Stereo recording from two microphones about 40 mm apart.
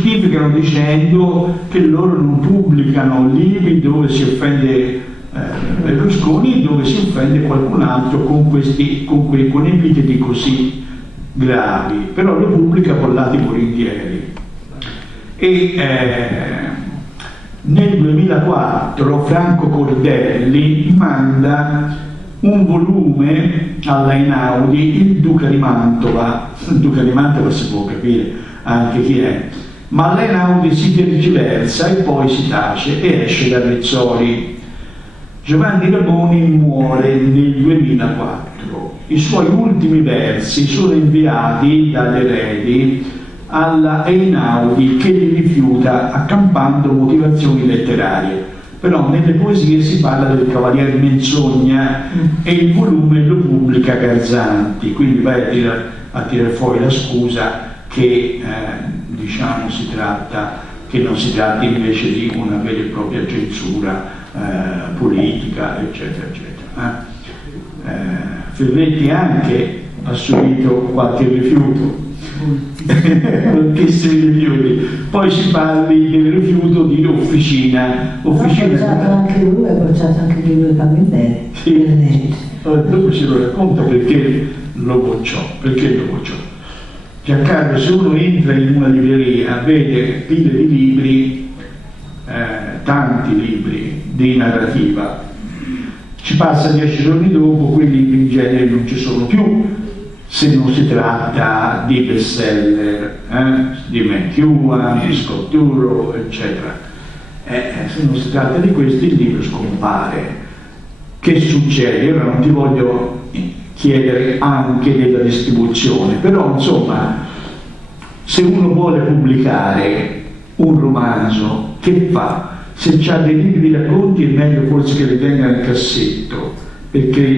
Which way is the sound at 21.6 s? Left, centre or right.
Centre.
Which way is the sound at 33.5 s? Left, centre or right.
Centre.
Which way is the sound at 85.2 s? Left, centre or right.
Centre.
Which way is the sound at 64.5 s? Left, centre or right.
Centre.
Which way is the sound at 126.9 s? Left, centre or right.
Centre.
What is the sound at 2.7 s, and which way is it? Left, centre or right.
A man's voice, centre.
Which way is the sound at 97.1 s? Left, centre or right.
Centre.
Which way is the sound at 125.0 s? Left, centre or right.
Centre.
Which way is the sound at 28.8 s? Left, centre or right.
Centre.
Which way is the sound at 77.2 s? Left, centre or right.
Right.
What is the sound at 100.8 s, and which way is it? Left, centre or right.
A man's voice, centre.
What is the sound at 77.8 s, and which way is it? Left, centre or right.
A man's voice, centre.